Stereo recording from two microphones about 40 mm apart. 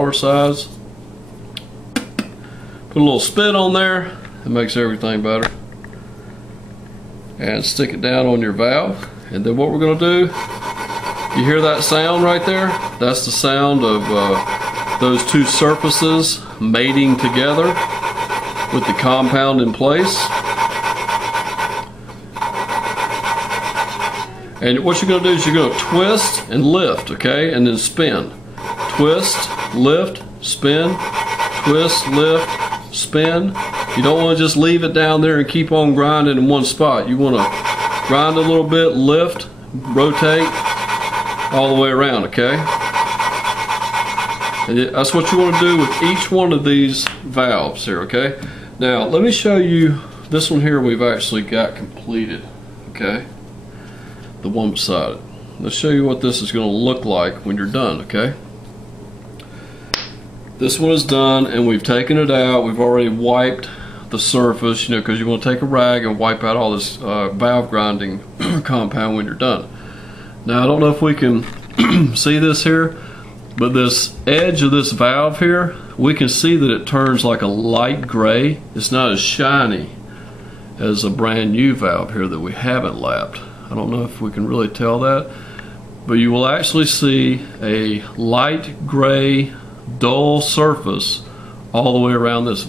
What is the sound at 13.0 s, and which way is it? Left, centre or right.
Rub, centre.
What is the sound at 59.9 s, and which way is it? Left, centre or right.
Finger snapping, centre.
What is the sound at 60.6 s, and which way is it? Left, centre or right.
Speech, centre.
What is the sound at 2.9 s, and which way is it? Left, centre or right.
Speech, centre.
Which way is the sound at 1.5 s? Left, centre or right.
Centre.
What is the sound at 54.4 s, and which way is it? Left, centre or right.
Speech, centre.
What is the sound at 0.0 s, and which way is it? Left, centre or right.
Speech, centre.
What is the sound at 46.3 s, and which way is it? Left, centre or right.
Speech, centre.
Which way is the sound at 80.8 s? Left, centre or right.
Left.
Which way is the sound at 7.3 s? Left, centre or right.
Centre.